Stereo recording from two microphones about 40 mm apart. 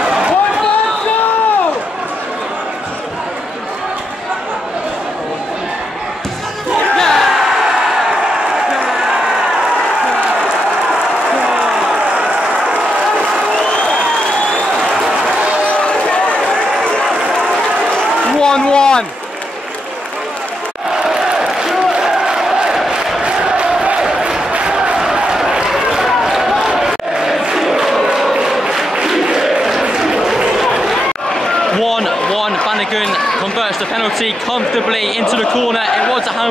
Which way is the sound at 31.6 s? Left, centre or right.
Centre.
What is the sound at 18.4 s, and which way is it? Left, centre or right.
Speech, centre.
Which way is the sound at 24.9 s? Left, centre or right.
Centre.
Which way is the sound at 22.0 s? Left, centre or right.
Centre.